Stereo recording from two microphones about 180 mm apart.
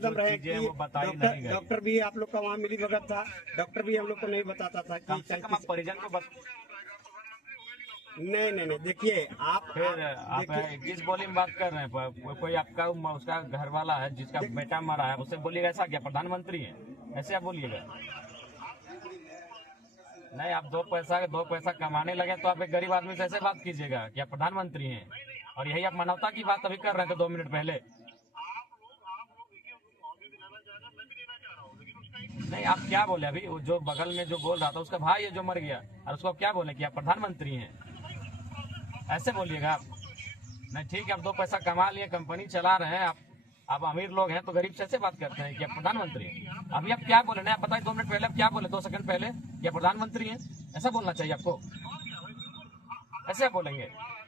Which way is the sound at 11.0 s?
15° left (ahead or behind).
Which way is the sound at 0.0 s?
30° left (ahead or behind).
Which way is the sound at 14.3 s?
20° left (ahead or behind).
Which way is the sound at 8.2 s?
30° left (ahead or behind).